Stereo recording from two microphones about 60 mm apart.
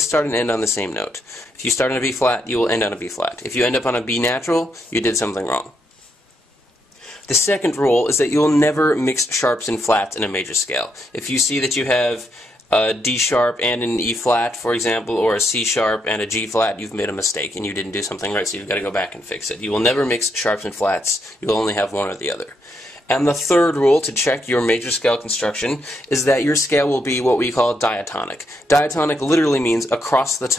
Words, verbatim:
start and end on the same note. If you start on a B flat, you will end on a B flat. If you end up on a B natural, you did something wrong. The second rule is that you will never mix sharps and flats in a major scale. If you see that you have a D sharp and an E flat, for example, or a C sharp and a G flat, you've made a mistake and you didn't do something right, so you've got to go back and fix it. You will never mix sharps and flats. You will only have one or the other. And the third rule to check your major scale construction is that your scale will be what we call diatonic. Diatonic literally means across the tone.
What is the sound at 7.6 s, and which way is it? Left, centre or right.
Speech, left.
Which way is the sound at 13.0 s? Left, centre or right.
Left.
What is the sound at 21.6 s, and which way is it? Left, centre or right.
Speech, left.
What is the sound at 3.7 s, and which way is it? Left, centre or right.
Speech, left.